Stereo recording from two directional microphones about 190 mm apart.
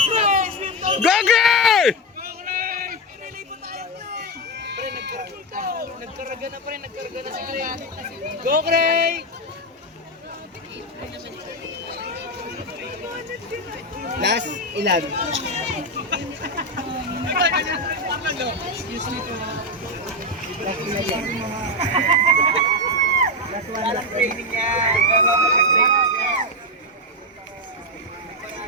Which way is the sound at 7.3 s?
45° right (ahead or behind).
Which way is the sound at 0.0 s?
30° right (ahead or behind).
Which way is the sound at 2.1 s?
45° right (ahead or behind).